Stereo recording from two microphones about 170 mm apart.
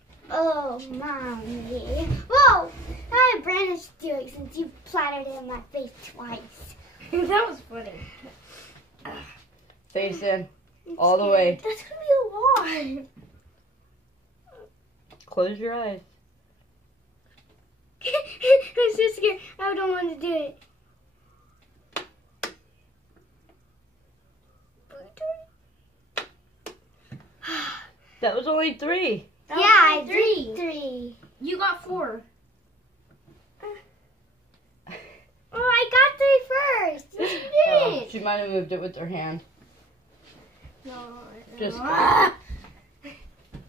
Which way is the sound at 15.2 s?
35° left (ahead or behind).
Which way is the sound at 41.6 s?
55° left (ahead or behind).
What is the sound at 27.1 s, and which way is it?
Gasp, 5° left (ahead or behind).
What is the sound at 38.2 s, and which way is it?
Speech, 40° left (ahead or behind).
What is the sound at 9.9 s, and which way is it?
Speech, 45° left (ahead or behind).